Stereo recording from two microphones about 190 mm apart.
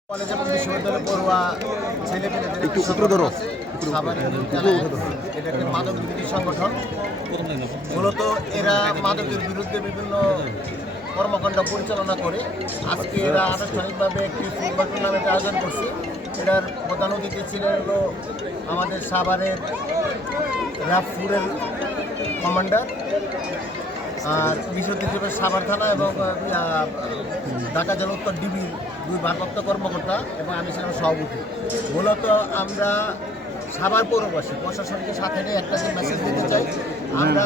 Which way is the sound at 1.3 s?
Centre (ahead or behind).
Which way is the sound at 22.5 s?
10° left (ahead or behind).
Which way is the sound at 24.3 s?
15° left (ahead or behind).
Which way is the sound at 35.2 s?
20° left (ahead or behind).